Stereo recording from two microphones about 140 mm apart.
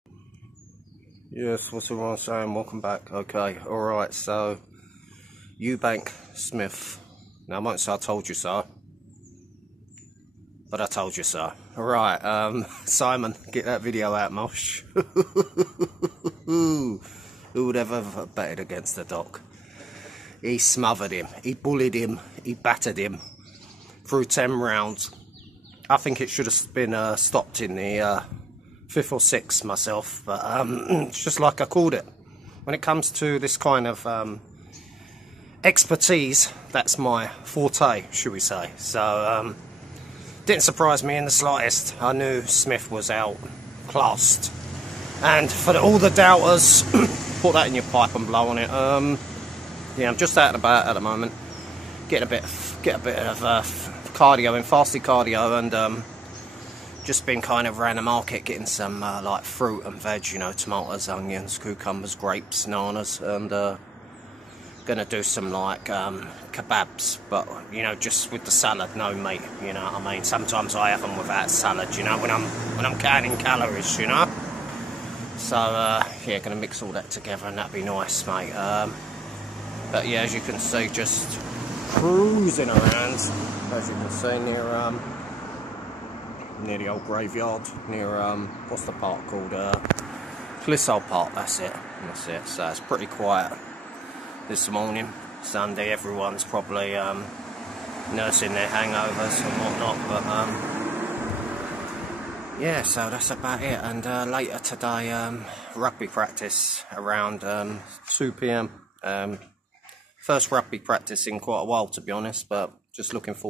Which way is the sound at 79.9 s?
Centre (ahead or behind).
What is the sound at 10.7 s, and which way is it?
Speech, centre (ahead or behind).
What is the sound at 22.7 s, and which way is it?
Speech, centre (ahead or behind).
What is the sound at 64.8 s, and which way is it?
Speech, centre (ahead or behind).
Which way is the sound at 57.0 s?
Centre (ahead or behind).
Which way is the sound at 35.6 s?
Centre (ahead or behind).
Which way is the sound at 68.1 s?
Centre (ahead or behind).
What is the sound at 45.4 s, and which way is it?
Speech, centre (ahead or behind).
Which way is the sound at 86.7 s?
60° left (ahead or behind).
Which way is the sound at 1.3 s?
15° left (ahead or behind).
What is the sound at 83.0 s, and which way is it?
Speech, 20° left (ahead or behind).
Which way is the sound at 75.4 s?
Centre (ahead or behind).